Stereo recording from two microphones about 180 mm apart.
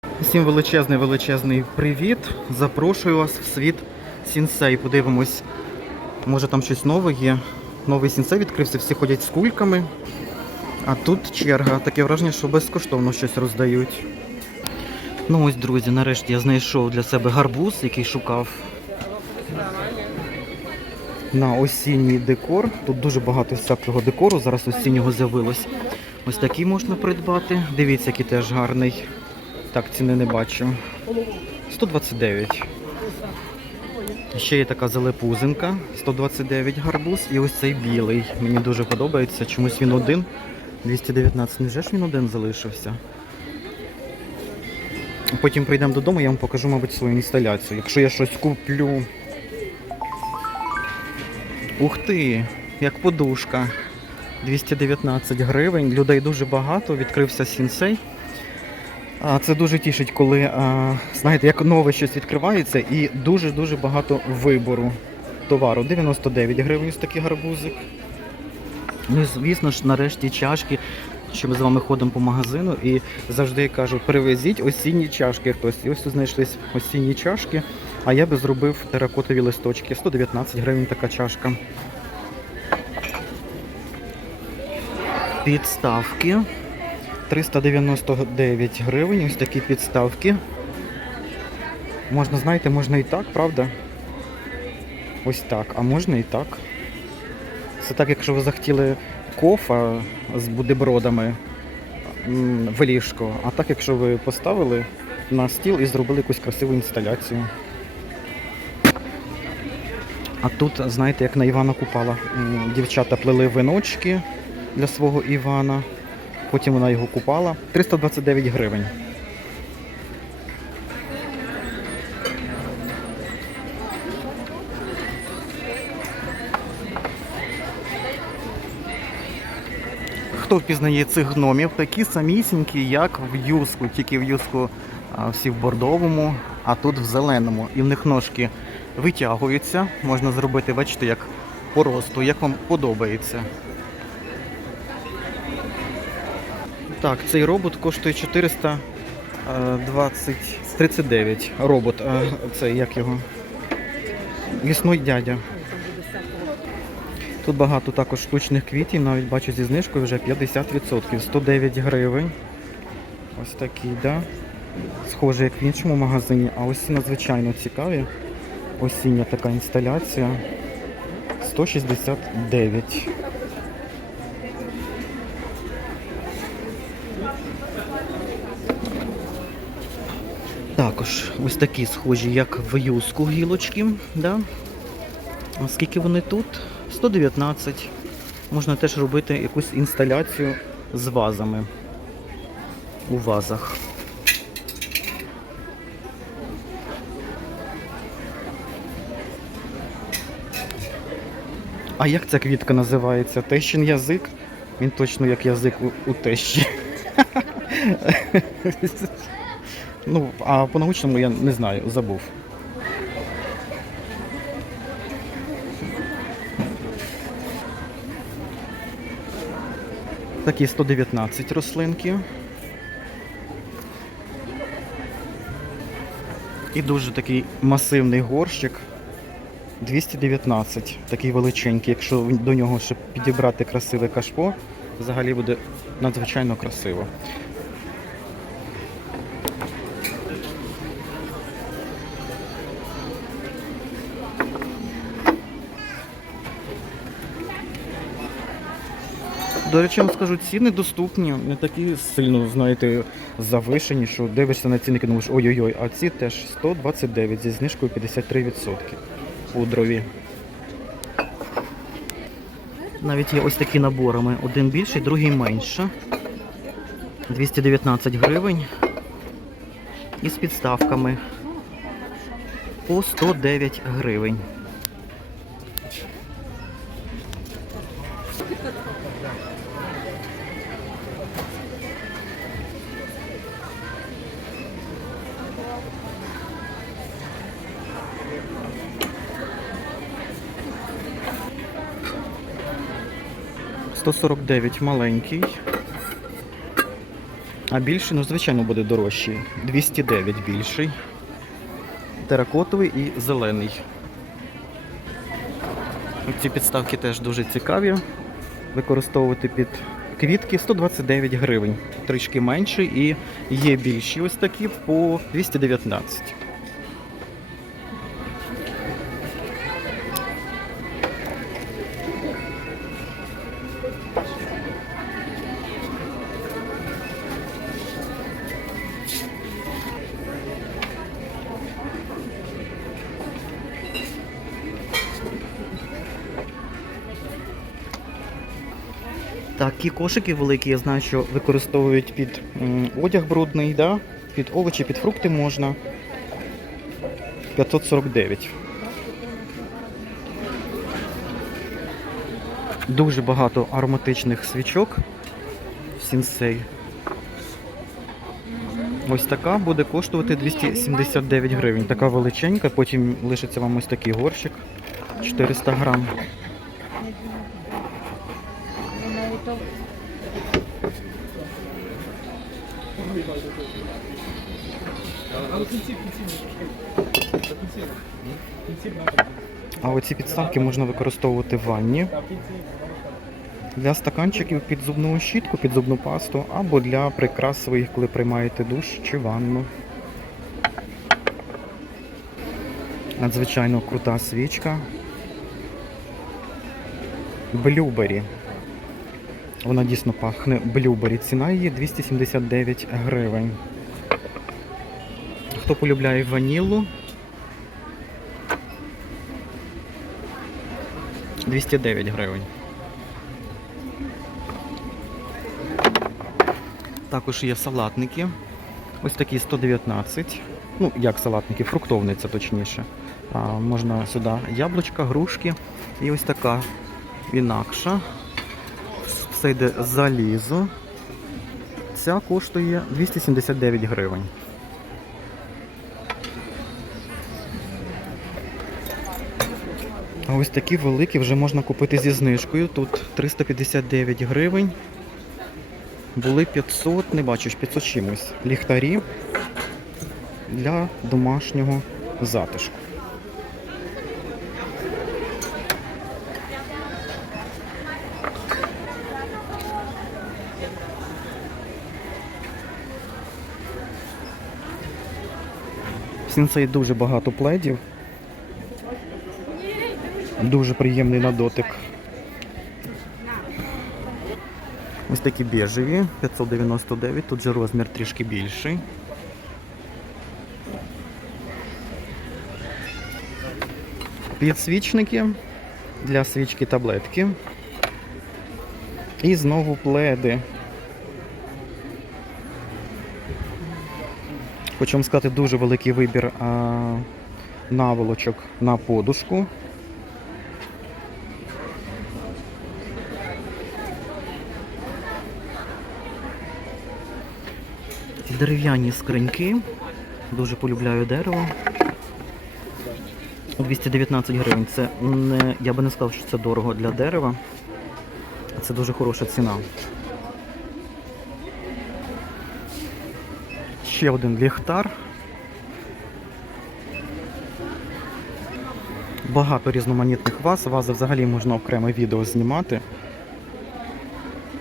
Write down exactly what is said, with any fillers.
Всім величезний-величезний привіт. Запрошую вас в світ Сінсей. Подивимось, може там щось нове є. Новий Сінсей відкрився, всі ходять з кульками. А тут черга. Таке враження, що безкоштовно щось роздають. Ну ось, друзі, нарешті я знайшов для себе гарбуз, який шукав. На осінній декор. Тут дуже багато всякого декору, зараз осіннього з'явилось. Ось такий можна придбати. Дивіться, який теж гарний. Так, ціни не бачу. сто двадцять дев'ять. Ще є така залепузинка, сто двадцять дев'ять гарбуз. І ось цей білий. Мені дуже подобається, чомусь він один. двісті дев'ятнадцять. Невже ж він один залишився? Потім прийдемо додому, я вам покажу, мабуть, свою інсталяцію. Якщо я щось куплю... Ух ти, як подушка. двісті дев'ятнадцять гривень. Людей дуже багато, відкрився Сінсей. А це дуже тішить, коли, а, знаєте, як нове щось відкривається і дуже-дуже багато вибору товару. дев'яносто дев'ять гривень ось такий гарбузик. Ну і, звісно ж, нарешті чашки, що ми з вами ходимо по магазину і завжди кажу, привезіть осінні чашки хтось. І ось тут знайшлись осінні чашки, а я би зробив теракотові листочки. сто дев'ятнадцять гривень така чашка. Підставки. триста дев'яносто дев'ять гривень, ось такі підставки. Можна, знаєте, можна і так, правда? Ось так, а можна і так. Це так, якщо ви захотіли кофа з бутербродами в ліжко, а так, якщо ви поставили на стіл і зробили якусь красиву інсталяцію. А тут, знаєте, як на Івана Купала. Дівчата плели віночки для свого Івана. Потім вона його купала. триста двадцять дев'ять гривень. Хто впізнає цих гномів? Такі самісінькі, як в юску. Тільки в юску всі в бордовому, а тут в зеленому. І в них ножки витягуються. Можна зробити, бачите, як по росту, як вам подобається. Так, цей робот коштує чотириста тридцять дев'ять. Робот, це як його? Лісний дядя. Тут багато також штучних квітів, навіть бачу зі знижкою вже п'ятдесят відсотків. сто дев'ять гривень. Ось такий, да? Схоже, як в іншому магазині, а ось надзвичайно цікаві. Осіння така інсталяція. сто шістдесят дев'ять. Також ось такі схожі, як в юску гілочки, да? А скільки вони тут? сто дев'ятнадцять. Можна теж робити якусь інсталяцію з вазами у вазах. А як ця квітка називається? Тещин язик? Він точно як язик у, у тещі. Ну, а по-научному я не знаю, забув. Такі сто дев'ятнадцять рослинки. І дуже такий масивний горщик. двісті дев'ятнадцять. Такий величенький. Якщо до нього ще підібрати красиве кашпо, взагалі буде надзвичайно красиво. До речі, я вам скажу, ціни доступні, не такі сильно, знаєте, завишені, що дивишся на цінники і думаєш, ой-ой-ой, а ці теж сто двадцять дев'ять зі знижкою п'ятдесят три відсотки пудрові. Навіть є ось такі наборами, один більший, другий менше. двісті дев'ятнадцять гривень. із підставками по сто дев'ять гривень. сто сорок дев'ять маленький, а більший, ну, звичайно, буде дорожчий. двісті дев'ять більший, теракотовий і зелений. Ці підставки теж дуже цікаві. Використовувати під квітки сто двадцять дев'ять гривень. Трішки менший і є більші ось такі по двісті дев'ятнадцять. Такі кошики великі, я знаю, що використовують під м, одяг брудний, да? Під овочі, під фрукти можна. п'ятсот сорок дев'ять. Дуже багато ароматичних свічок в Сінсей. Ось така буде коштувати двісті сімдесят дев'ять гривень. Така величенька, потім лишиться вам ось такий горщик, чотириста грам. А оці підставки можна використовувати в ванні для стаканчиків під зубну щітку, під зубну пасту або для прикрас своїх, коли приймаєте душ чи ванну. Надзвичайно крута свічка. Блюбері. Вона дійсно пахне блюбері. Ціна її двісті сімдесят дев'ять гривень. Хто полюбляє ванілу, двісті дев'ять гривень. Також є салатники. Ось такі сто дев'ятнадцять. Ну, як салатники, фруктовниця точніше. А, можна сюди яблучка, грушки. І ось така інакша. Все йде залізо. Ця коштує двісті сімдесят дев'ять гривень. А ось такі великі вже можна купити зі знижкою. Тут триста п'ятдесят дев'ять гривень. Були п'ятсот, не бачу, п'ятсот чимось. Ліхтарі для домашнього затишку. В Сінсей дуже багато пледів. Дуже приємний на дотик. Ось такі бежеві, п'ятсот дев'яносто дев'ять, тут же розмір трішки більший. Підсвічники для свічки таблетки. І знову пледи. Хочу вам сказати, дуже великий вибір а, наволочок на подушку. Дерев'яні скриньки. Дуже полюбляю дерево. двісті дев'ятнадцять гривень. Це не, я би не сказав, що це дорого для дерева. Це дуже хороша ціна. Ще один ліхтар. Багато різноманітних ваз. Вази взагалі можна окреме відео знімати.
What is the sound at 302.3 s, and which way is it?
Speech, 20° left (ahead or behind).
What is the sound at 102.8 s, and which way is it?
Speech, 10° left (ahead or behind).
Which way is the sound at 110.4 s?
Centre (ahead or behind).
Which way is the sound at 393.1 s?
10° left (ahead or behind).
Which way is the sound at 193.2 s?
5° left (ahead or behind).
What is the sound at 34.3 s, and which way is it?
Speech, 5° left (ahead or behind).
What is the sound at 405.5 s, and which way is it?
Speech, 5° left (ahead or behind).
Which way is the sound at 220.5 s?
5° left (ahead or behind).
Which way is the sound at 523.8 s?
10° left (ahead or behind).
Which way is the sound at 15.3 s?
5° left (ahead or behind).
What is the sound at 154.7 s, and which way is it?
Speech, 5° left (ahead or behind).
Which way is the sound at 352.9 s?
5° left (ahead or behind).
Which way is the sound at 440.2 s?
10° left (ahead or behind).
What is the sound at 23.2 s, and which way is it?
Speech, 15° left (ahead or behind).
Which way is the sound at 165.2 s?
10° left (ahead or behind).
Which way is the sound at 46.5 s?
15° left (ahead or behind).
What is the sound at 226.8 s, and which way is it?
Speech, 5° right (ahead or behind).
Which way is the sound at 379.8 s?
5° left (ahead or behind).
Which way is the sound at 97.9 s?
5° left (ahead or behind).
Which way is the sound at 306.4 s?
Centre (ahead or behind).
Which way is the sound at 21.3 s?
15° left (ahead or behind).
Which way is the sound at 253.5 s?
10° left (ahead or behind).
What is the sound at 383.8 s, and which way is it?
Speech, 5° left (ahead or behind).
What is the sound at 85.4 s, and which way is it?
Speech, centre (ahead or behind).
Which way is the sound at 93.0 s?
5° left (ahead or behind).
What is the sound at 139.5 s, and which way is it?
Speech, 10° left (ahead or behind).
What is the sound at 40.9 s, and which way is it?
Speech, 20° left (ahead or behind).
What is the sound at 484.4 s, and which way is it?
Speech, 5° left (ahead or behind).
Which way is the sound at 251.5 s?
35° left (ahead or behind).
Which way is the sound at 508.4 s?
10° left (ahead or behind).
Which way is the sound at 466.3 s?
5° left (ahead or behind).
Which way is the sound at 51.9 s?
Centre (ahead or behind).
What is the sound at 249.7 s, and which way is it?
Speech, 5° left (ahead or behind).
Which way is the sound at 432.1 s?
15° left (ahead or behind).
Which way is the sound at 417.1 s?
10° left (ahead or behind).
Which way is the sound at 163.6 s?
10° left (ahead or behind).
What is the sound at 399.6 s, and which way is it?
Speech, 5° left (ahead or behind).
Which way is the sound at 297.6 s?
5° left (ahead or behind).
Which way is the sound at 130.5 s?
Centre (ahead or behind).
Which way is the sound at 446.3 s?
5° right (ahead or behind).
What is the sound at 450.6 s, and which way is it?
Speech, 5° left (ahead or behind).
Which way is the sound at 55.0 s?
20° left (ahead or behind).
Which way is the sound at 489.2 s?
5° left (ahead or behind).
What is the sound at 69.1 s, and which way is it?
Speech, 10° left (ahead or behind).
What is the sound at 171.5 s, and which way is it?
Speech, 10° left (ahead or behind).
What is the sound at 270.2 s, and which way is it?
Speech, 5° left (ahead or behind).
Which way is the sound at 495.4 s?
10° left (ahead or behind).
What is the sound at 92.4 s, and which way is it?
Speech, 10° left (ahead or behind).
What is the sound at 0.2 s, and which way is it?
Speech, 10° right (ahead or behind).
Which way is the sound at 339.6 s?
5° left (ahead or behind).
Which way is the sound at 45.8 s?
20° left (ahead or behind).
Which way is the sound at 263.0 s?
10° left (ahead or behind).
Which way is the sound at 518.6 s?
15° left (ahead or behind).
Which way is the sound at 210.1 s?
Centre (ahead or behind).